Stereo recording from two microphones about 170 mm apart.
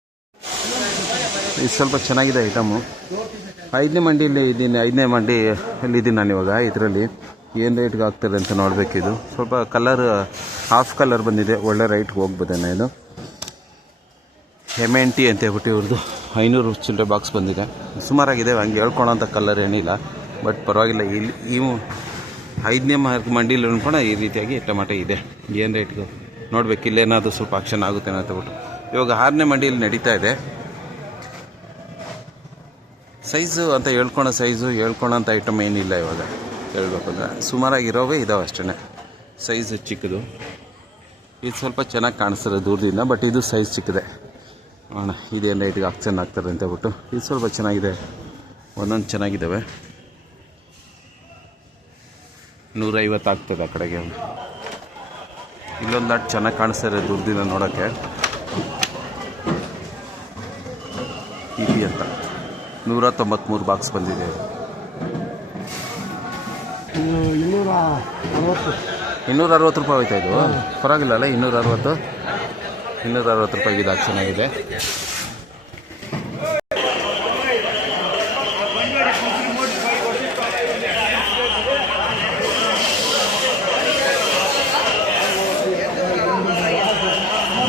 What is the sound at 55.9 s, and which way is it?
A man's voice, 10° right (ahead or behind).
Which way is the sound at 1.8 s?
20° right (ahead or behind).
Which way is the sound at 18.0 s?
15° right (ahead or behind).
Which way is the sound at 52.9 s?
45° right (ahead or behind).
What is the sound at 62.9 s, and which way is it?
A man's voice, 15° right (ahead or behind).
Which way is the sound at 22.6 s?
20° right (ahead or behind).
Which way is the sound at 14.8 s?
15° right (ahead or behind).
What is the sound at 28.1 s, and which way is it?
Speech, 25° right (ahead or behind).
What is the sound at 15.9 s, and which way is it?
Speech, 35° right (ahead or behind).